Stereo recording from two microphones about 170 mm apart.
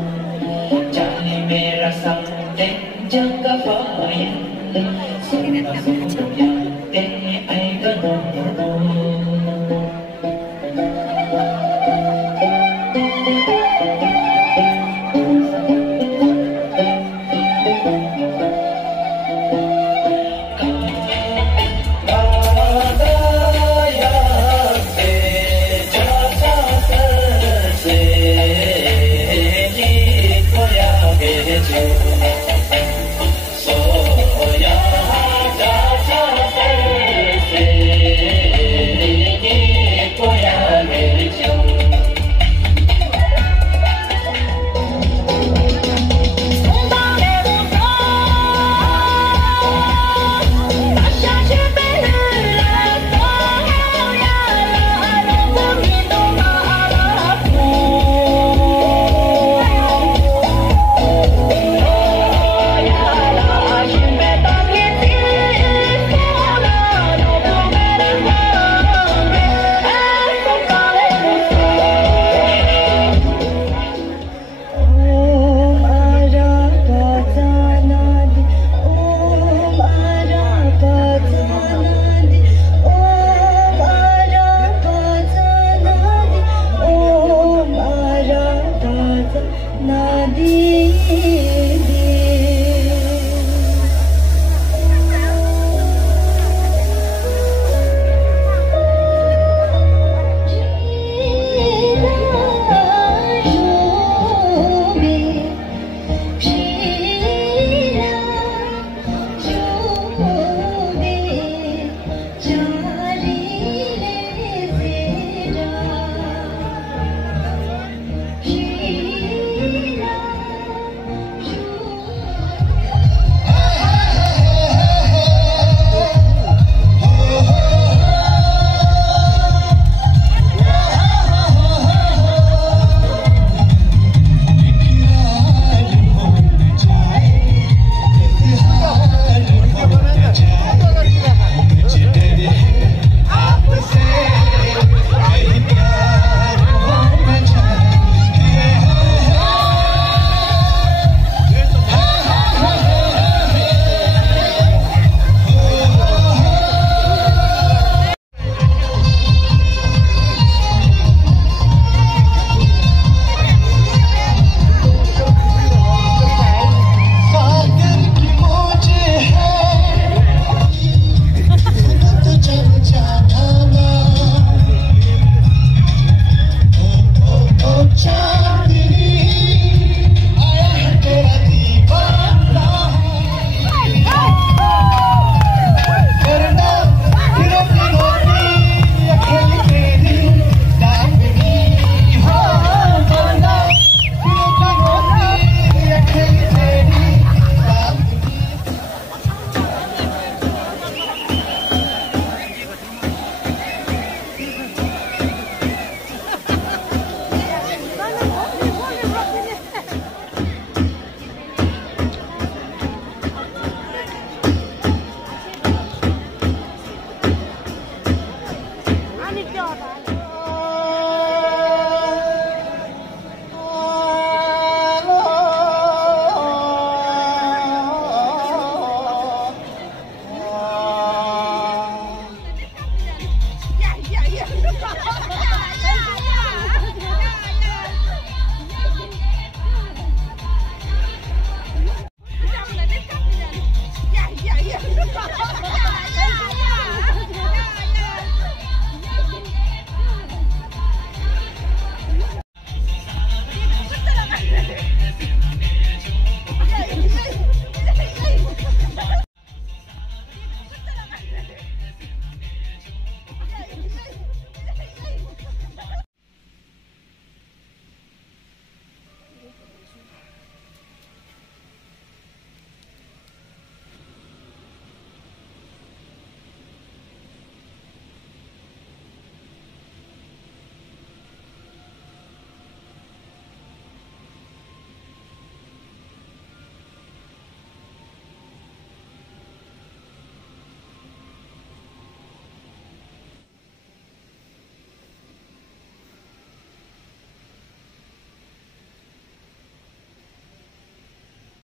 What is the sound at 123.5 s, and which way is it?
Music, 25° right (ahead or behind).